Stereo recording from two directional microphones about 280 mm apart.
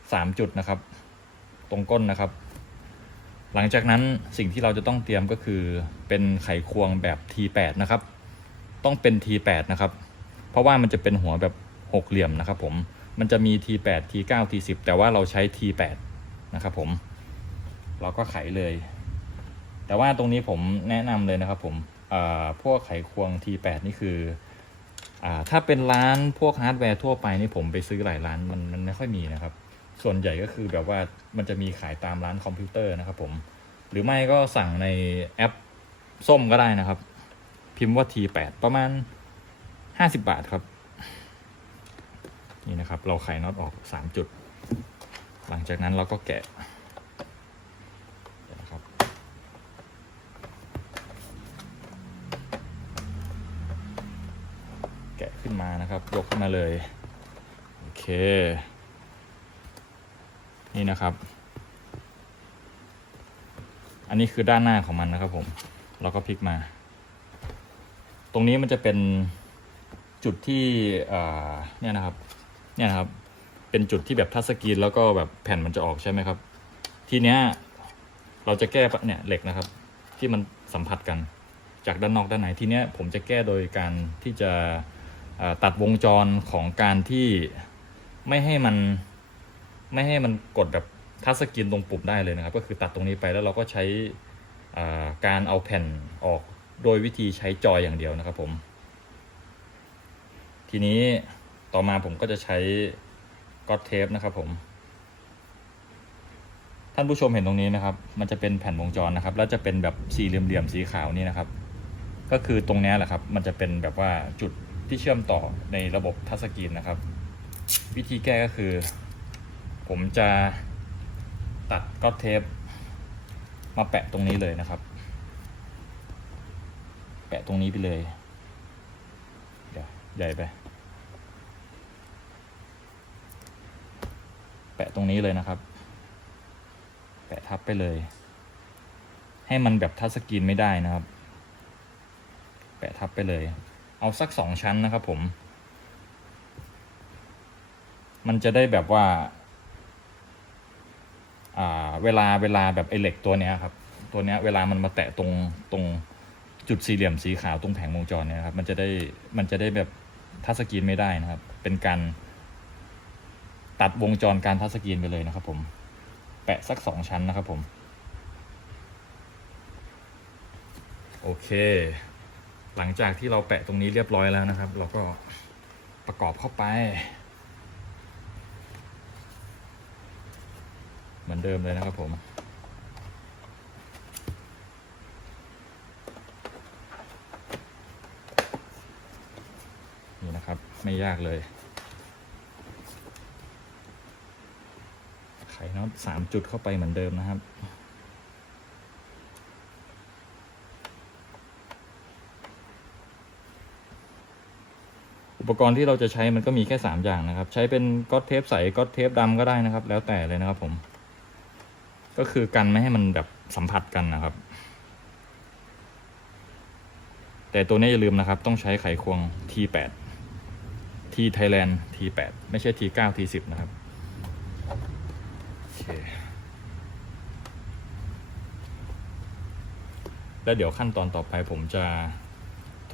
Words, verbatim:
สามจุดนะครับตรงก้นนะครับหลังจากนั้นสิ่งที่เราจะต้องเตรียมก็คือเป็นไขควงแบบ ที แปด นะครับต้องเป็น ที แปด นะครับเพราะว่ามันจะเป็นหัวแบบหกเหลี่ยมนะครับผมมันจะมี ที แปด ที เก้า ที สิบ แต่ว่าเราใช้ ที แปด นะครับผมเราก็ไขเลยแต่ว่าตรงนี้ผมแนะนำเลยนะครับผมพวกไขควง ที แปด นี่คือถ้าเป็นร้านพวกฮาร์ดแวร์ทั่วไปนี่ผมไปซื้อหลายร้านมันมันไม่ค่อยมีนะครับส่วนใหญ่ก็คือแบบว่ามันจะมีขายตามร้านคอมพิวเตอร์นะครับผมหรือไม่ก็สั่งในแอปส้มก็ได้นะครับพิมพ์ว่า ที แปด ประมาณห้าสิบบาทครับนี่นะครับเราไขน็อตออกสามจุดหลังจากนั้นเราก็แกะนะครับแกะขึ้นมานะครับยกขึ้นมาเลยโอเคนี่นะครับอันนี้คือด้านหน้าของมันนะครับผมเราก็พลิกมาตรงนี้มันจะเป็นจุดที่เนี่ยนะครับเนี่ยนะครับเป็นจุดที่แบบทัชสกรีนแล้วก็แบบแผ่นมันจะออกใช่ไหมครับทีเนี้ยเราจะแก้เนี่ยเหล็กนะครับที่มันสัมผัสกันจากด้านนอกด้านในทีเนี้ยผมจะแก้โดยการที่จะตัดวงจรของการที่ไม่ให้มันไม่ให้มันกดแบบทัชสกรีนตรงปุ่มได้เลยนะครับก็คือตัดตรงนี้ไปแล้วเราก็ใช้การเอาแผ่นออกโดยวิธีใช้จอยอย่างเดียวนะครับผมทีนี้ต่อมาผมก็จะใช้ก๊อตเทปนะครับผมท่านผู้ชมเห็นตรงนี้ไหมครับมันจะเป็นแผ่นวงจรนะครับแล้วจะเป็นแบบสี่เหลี่ยมๆสีขาวนี่นะครับก็คือตรงนี้แหละครับมันจะเป็นแบบว่าจุดที่เชื่อมต่อในระบบทัชสกรีนนะครับวิธีแก้ก็คือผมจะตัดก๊อตเทปมาแปะตรงนี้เลยนะครับแปะตรงนี้ไปเลยเดี๋ยวใหญ่ไปแปะตรงนี้เลยนะครับแปะทับไปเลยให้มันแบบทัชสกรีนไม่ได้นะครับแปะทับไปเลยเอาสักสองชั้นนะครับผมมันจะได้แบบว่าอ่าเวลาเวลาแบบไอเหล็กตัวเนี้ยครับตัวเนี้ยเวลามันมาแตะตรงตรงจุดสี่เหลี่ยมสีขาวตรงแผงวงจรเนี่ยครับมันจะได้มันจะได้แบบทัชสกรีนไม่ได้นะครับเป็นการตัดวงจรการทัชสกรีนไปเลยนะครับผมแปะสักสองชั้นนะครับผมโอเคหลังจากที่เราแปะตรงนี้เรียบร้อยแล้วนะครับเราก็ประกอบเข้าไปเหมือนเดิมเลยนะครับผมนี่นะครับไม่ยากเลยไขน็อตสามจุดเข้าไปเหมือนเดิมนะครับอุปกรณ์ที่เราจะใช้มันก็มีแค่สามอย่างนะครับใช้เป็นก๊อตเทปใสก๊อตเทปดำก็ได้นะครับแล้วแต่เลยนะครับผมก็คือกันไม่ให้มันแบบสัมผัสกันนะครับแต่ตัวนี้อย่าลืมนะครับต้องใช้ไขควง ที แปด ที Thailand ที แปด ไม่ใช่ ที เก้า ที สิบ นะครับโอเคแล้วเดี๋ยวขั้นตอนต่อไปผมจะ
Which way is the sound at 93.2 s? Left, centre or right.
Left.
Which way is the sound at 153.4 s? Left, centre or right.
Left.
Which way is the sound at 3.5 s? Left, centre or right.
Left.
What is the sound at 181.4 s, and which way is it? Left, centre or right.
Speech, left.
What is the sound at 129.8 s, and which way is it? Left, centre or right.
Speech, left.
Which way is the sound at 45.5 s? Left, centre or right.
Left.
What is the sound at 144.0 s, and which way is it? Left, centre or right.
Speech, left.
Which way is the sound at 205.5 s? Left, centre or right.
Left.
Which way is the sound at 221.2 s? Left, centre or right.
Left.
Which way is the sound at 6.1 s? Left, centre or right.
Left.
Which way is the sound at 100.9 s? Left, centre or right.
Left.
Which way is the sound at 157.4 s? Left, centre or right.
Left.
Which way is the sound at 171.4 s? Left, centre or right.
Left.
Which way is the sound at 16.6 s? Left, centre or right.
Left.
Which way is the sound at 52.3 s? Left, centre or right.
Centre.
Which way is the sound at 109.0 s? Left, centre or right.
Left.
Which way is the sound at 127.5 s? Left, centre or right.
Centre.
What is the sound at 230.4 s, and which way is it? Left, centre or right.
Speech, left.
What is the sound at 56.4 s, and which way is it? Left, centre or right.
Speech, left.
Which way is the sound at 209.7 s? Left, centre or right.
Left.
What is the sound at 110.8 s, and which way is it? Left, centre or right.
Speech, left.